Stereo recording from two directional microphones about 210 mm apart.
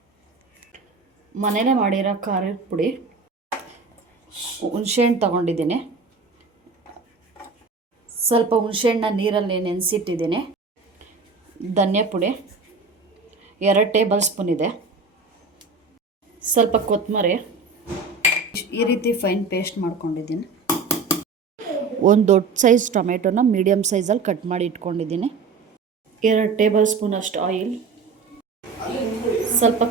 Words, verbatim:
ಮನೇಲೇ ಮಾಡಿರೋ ಖಾರದ ಪುಡಿ. ಹುಣಸೆಹಣ್ಣು ತೊಗೊಂಡಿದ್ದೀನಿ, ಸ್ವಲ್ಪ ಹುಣಸೆಹಣ್ಣನ್ನ ನೀರಲ್ಲಿ ನೆನೆಸಿಟ್ಟಿದ್ದೀನಿ. ಧನಿಯಾ ಪುಡಿ ಎರಡು ಟೇಬಲ್ ಸ್ಪೂನ್ ಇದೆ. ಸ್ವಲ್ಪ ಕೊತ್ತಂಬರಿ ಈ ರೀತಿ ಫೈನ್ ಪೇಸ್ಟ್ ಮಾಡ್ಕೊಂಡಿದ್ದೀನಿ. ಒಂದು ದೊಡ್ಡ ಸೈಜ್ ಟೊಮೆಟೊನ ಮೀಡಿಯಮ್ ಸೈಜಲ್ಲಿ ಕಟ್ ಮಾಡಿ ಇಟ್ಕೊಂಡಿದ್ದೀನಿ. ಎರಡು ಟೇಬಲ್ ಸ್ಪೂನ್ ಅಷ್ಟು ಆಯಿಲ್, ಸ್ವಲ್ಪ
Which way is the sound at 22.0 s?
35° right (ahead or behind).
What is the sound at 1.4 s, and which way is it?
Speech, 35° right (ahead or behind).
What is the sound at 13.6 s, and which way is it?
Speech, 35° right (ahead or behind).